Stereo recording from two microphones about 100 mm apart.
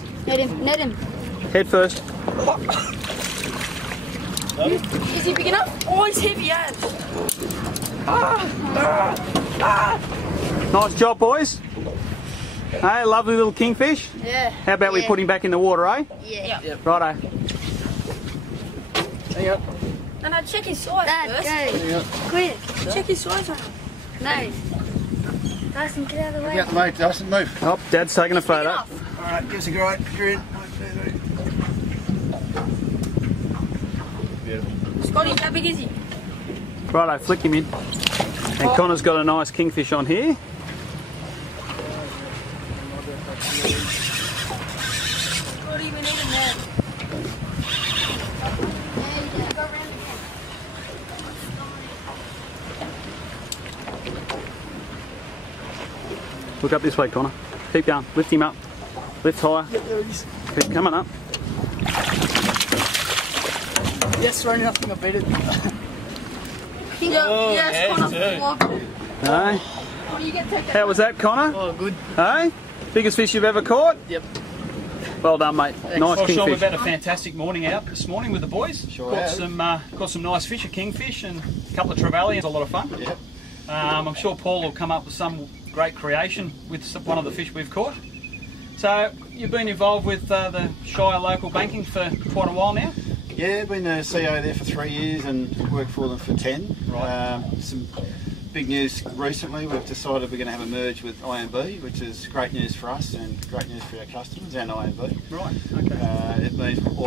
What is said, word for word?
Net him, net him. Head first. Is he big enough? Oh, he's heavy as. Ah, ah, ah. Nice job, boys. Hey, lovely little kingfish. Yeah. How about yeah. we put him back in the water, eh? Yeah. Yep. Righto. There you go. No, no, check his size Dad, first. Go. Quick. No. Check his size on him. No. Dyson, get out of the way. Get out of the way, Dyson, move. Oh, Dad's taking a photo. Alright, give us a great grin. Beautiful. Scotty, how big is he? Righto, flick him in. And oh. Connor's got a nice kingfish on here. Scotty, we need a net. Look up this way, Connor. Keep going. Lift him up. Lift higher. Yep, there it is. Keep coming up. Yes, Ronnie, I think I beat it. Oh, yes, yes, Connor. No. What do you get How was that, Connor? Oh, good. Hey? Biggest fish you've ever caught? Yep. Well done, mate. Thanks. Nice well, kingfish. Sean, we've had a fantastic morning out this morning with the boys. Sure Caught have. some, uh, caught some nice fish, a kingfish and a couple of trevally. A lot of fun. Yep. Um, I'm sure Paul will come up with some great creation with one of the fish we've caught. So, you've been involved with uh, the Shire Local Banking for quite a while now? Yeah, been the C O there for three years and worked for them for ten. Right. Um, some big news recently, we've decided we're going to have a merge with I M B, which is great news for us and great news for our customers and I M B. Right, okay. Uh, it means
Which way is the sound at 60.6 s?
35° left (ahead or behind).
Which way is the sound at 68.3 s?
20° left (ahead or behind).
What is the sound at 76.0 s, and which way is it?
Speech, 10° right (ahead or behind).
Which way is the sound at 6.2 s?
35° right (ahead or behind).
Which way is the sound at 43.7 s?
Centre (ahead or behind).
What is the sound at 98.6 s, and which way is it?
Speech, centre (ahead or behind).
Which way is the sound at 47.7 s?
10° left (ahead or behind).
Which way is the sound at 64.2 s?
40° left (ahead or behind).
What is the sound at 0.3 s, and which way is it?
Speech, 60° left (ahead or behind).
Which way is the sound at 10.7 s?
15° left (ahead or behind).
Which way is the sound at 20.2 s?
40° right (ahead or behind).